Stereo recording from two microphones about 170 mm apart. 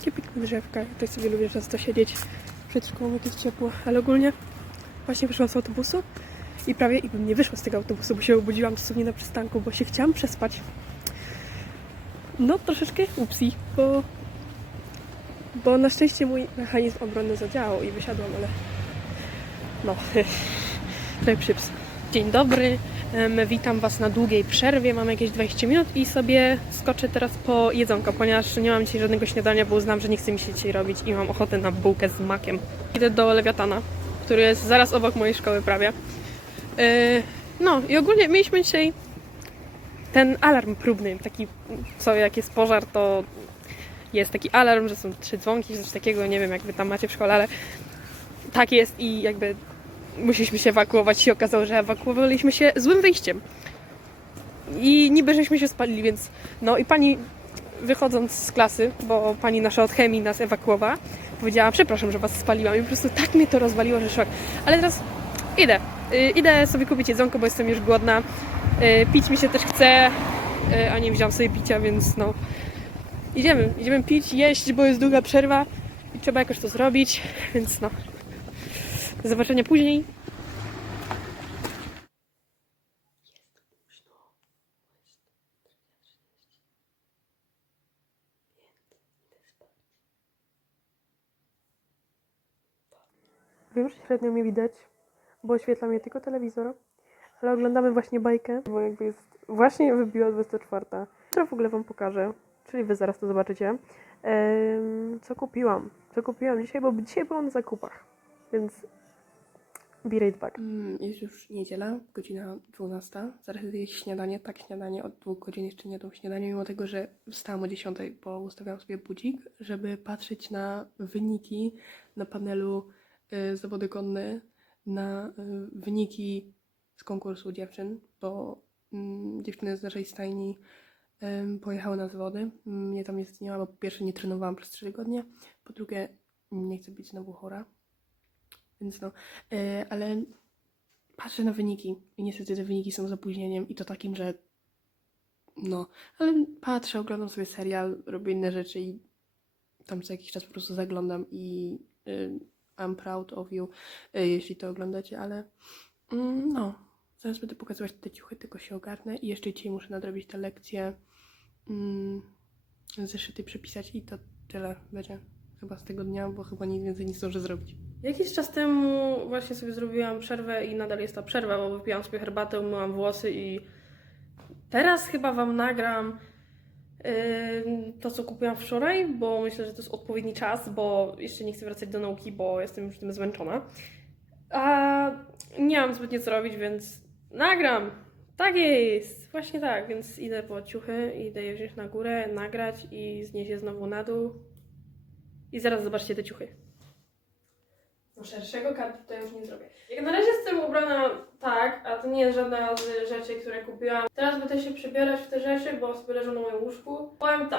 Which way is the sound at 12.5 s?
10° right (ahead or behind).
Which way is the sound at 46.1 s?
5° right (ahead or behind).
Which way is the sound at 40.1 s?
10° right (ahead or behind).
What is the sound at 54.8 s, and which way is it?
A woman's voice, 10° right (ahead or behind).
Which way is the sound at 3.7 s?
5° right (ahead or behind).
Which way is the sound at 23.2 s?
5° right (ahead or behind).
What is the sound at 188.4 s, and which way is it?
A woman's voice, 10° right (ahead or behind).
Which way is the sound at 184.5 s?
15° right (ahead or behind).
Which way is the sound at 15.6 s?
15° right (ahead or behind).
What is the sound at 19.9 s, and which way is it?
Speech, 15° right (ahead or behind).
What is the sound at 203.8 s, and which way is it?
Speech, centre (ahead or behind).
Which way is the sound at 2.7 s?
25° right (ahead or behind).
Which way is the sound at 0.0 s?
15° right (ahead or behind).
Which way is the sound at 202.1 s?
Centre (ahead or behind).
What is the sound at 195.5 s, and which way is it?
A woman's voice, 10° right (ahead or behind).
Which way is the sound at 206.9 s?
Centre (ahead or behind).